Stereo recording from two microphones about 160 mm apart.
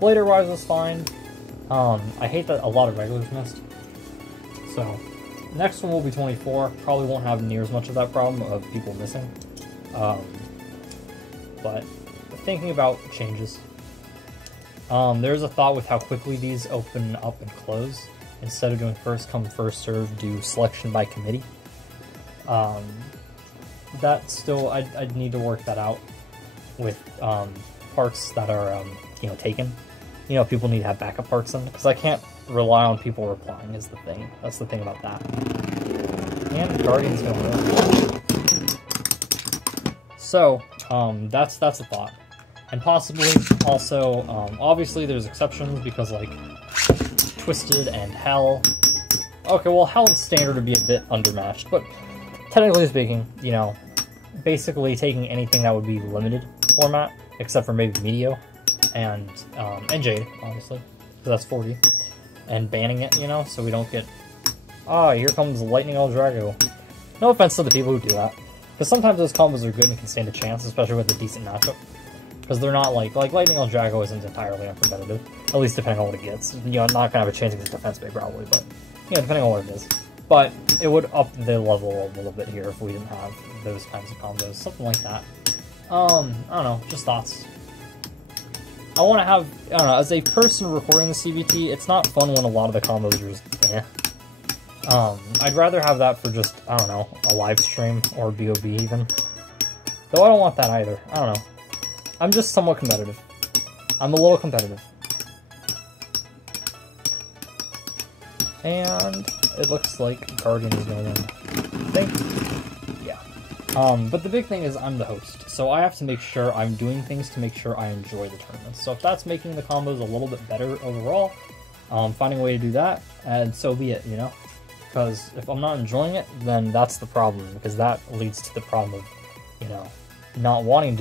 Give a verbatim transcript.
Blader-wise was fine. Um, I hate that a lot of regulars missed. So, next one will be twenty-four. Probably won't have near as much of that problem of people missing. Um, but, thinking about changes. Um, there's a thought with how quickly these open up and close. Instead of doing first come, first serve, do selection by committee. Um, that still, I'd, I'd need to work that out with um, parks that are, um, you know, taken. You know, people need to have backup parks in, because I can't rely on people replying is the thing. That's the thing about that. And Guardian's going to So, um, that's, that's a thought. And possibly, also, um, obviously there's exceptions, because, like, Twisted and Hell. Okay, well, Hell and Standard would be a bit undermatched, but technically speaking, you know, basically taking anything that would be limited format, except for maybe Meteo, and, um, and Jade, obviously, because that's forty, and banning it, you know, so we don't get, ah, here comes Lightning Eldrago. No offense to the people who do that, because sometimes those combos are good and can stand a chance, especially with a decent matchup. Because they're not like, like Lightning Eldrago isn't entirely uncompetitive, at least depending on what it gets. You know, not gonna have a chance against Defense Bay probably, but, you know, depending on what it is. But it would up the level a little bit here if we didn't have those kinds of combos, something like that. Um, I don't know, just thoughts. I want to have, I don't know, as a person recording the C V T, it's not fun when a lot of the combos are just eh. Um, I'd rather have that for just, I don't know, a live stream or B O B even. Though I don't want that either, I don't know. I'm just somewhat competitive. I'm a little competitive. And it looks like Guardian is going to win. I think? Yeah. Um, but the big thing is I'm the host, so I have to make sure I'm doing things to make sure I enjoy the tournament. So if that's making the combos a little bit better overall, um, finding a way to do that, and so be it, you know? Because if I'm not enjoying it, then that's the problem, because that leads to the problem of, you know, not wanting to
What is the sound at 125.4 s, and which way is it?
Speech, 35° right (ahead or behind).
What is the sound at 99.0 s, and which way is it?
Music, 15° left (ahead or behind).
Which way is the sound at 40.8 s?
35° right (ahead or behind).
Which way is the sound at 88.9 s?
35° right (ahead or behind).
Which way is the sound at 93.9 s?
15° left (ahead or behind).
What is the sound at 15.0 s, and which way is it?
Speech, 25° right (ahead or behind).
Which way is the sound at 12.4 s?
25° right (ahead or behind).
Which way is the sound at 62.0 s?
30° right (ahead or behind).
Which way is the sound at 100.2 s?
15° right (ahead or behind).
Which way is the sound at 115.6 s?
35° right (ahead or behind).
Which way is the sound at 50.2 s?
20° right (ahead or behind).